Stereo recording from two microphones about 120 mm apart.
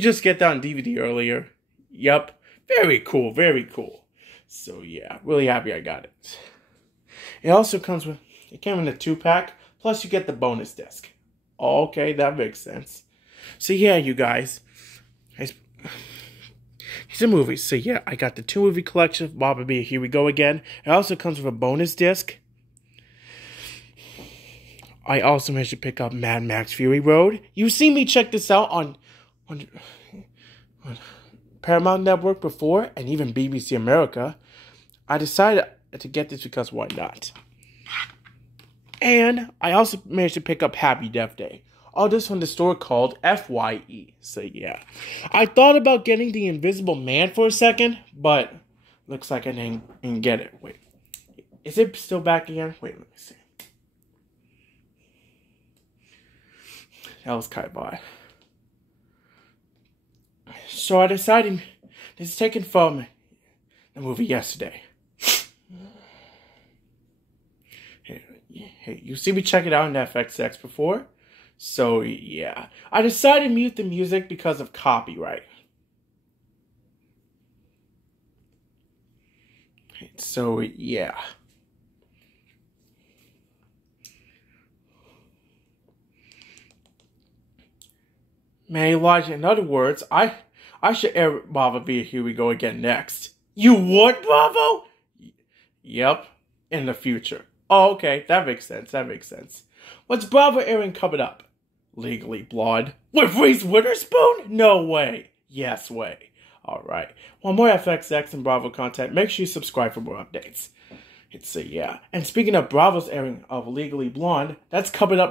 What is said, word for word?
just get that on D V D earlier. Yep. Very cool. Very cool. So yeah, really happy I got it. It also comes with, it came in a two pack. Plus you get the bonus disc. Okay, that makes sense. So yeah, you guys. It's a movie. So yeah, I got the two movie collection of Mamma Mia, Here We Go Again. It also comes with a bonus disc. I also managed to pick up Mad Max Fury Road. You've seen me check this out on, on, on Paramount Network before, and even B B C America. I decided to get this because why not? And I also managed to pick up Happy Death Day. All this from the store called F Y E. So yeah. I thought about getting the Invisible Man for a second, but looks like I didn't, didn't get it. Wait. Is it still back again? Wait, let me see. That was kind of odd. So I decided this is taken from the movie yesterday. Hey, hey, you see me check it out on F X X before? So yeah. I decided to mute the music because of copyright. So yeah. Man, Elijah, in other words, I I should air Mamma Mia, Here We Go Again next. You would, Bravo? Yep, in the future. Oh, okay, that makes sense, that makes sense. What's Bravo airing coming up? Legally Blonde. With Reese Witherspoon? No way. Yes way. Alright. Want more F X X and Bravo content? Make sure you subscribe for more updates. It's a yeah. And speaking of Bravo's airing of Legally Blonde, that's coming up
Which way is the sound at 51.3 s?
50° left (ahead or behind).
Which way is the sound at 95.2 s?
45° left (ahead or behind).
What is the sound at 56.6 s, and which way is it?
Gasp, 75° left (ahead or behind).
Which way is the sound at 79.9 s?
40° left (ahead or behind).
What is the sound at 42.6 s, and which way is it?
Speech, 35° left (ahead or behind).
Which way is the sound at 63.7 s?
50° left (ahead or behind).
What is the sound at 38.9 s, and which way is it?
Speech, 45° left (ahead or behind).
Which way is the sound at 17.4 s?
30° left (ahead or behind).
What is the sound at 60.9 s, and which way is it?
Speech, 45° left (ahead or behind).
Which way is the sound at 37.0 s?
50° left (ahead or behind).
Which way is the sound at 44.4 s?
50° left (ahead or behind).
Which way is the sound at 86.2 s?
60° left (ahead or behind).